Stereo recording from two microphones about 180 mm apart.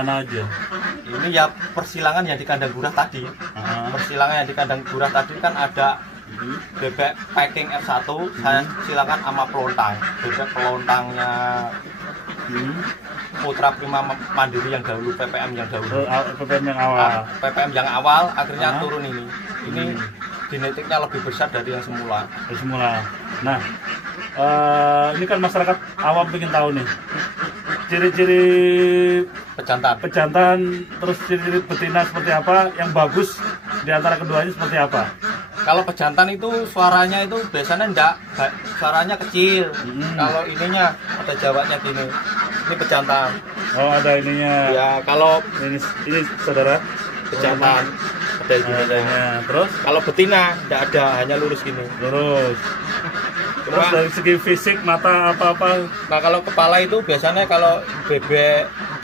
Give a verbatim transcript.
Mana aja? Ini ya persilangan yang di kandang gurah tadi. Uh-huh. Persilangan yang di kandang gurah tadi kan ada bebek packing F satu, hmm. saya silakan sama pelontang. Bebek pelontangnya hmm. Putra Prima Mandiri yang dahulu, P P M yang dahulu. Oh, P P M yang awal. P P M yang awal akhirnya uh-huh. turun ini. Ini hmm. genetiknya lebih besar dari yang semula. Dari semula. Nah, uh, ini kan masyarakat awam pengen tahu nih. Ciri-ciri pejantan, pejantan, terus ciri-ciri betina seperti apa, yang bagus di antara keduanya seperti apa? Kalau pejantan itu suaranya itu biasanya enggak, suaranya kecil. Hmm. Kalau ininya ada jawabnya gini, ini pejantan. Oh, ada ininya. Ya, kalau ini, ini saudara pejantan, oh, ada ininya. Terus kalau betina enggak ada, hanya lurus gini. Lurus. Terus dari segi fisik, mata apa-apa. Nah kalau kepala itu biasanya kalau bebek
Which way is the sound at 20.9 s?
25° left (ahead or behind).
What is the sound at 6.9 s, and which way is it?
Speech, 25° left (ahead or behind).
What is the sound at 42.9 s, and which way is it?
Speech, 15° left (ahead or behind).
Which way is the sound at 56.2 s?
35° left (ahead or behind).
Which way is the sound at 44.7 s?
40° left (ahead or behind).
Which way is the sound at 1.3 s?
20° left (ahead or behind).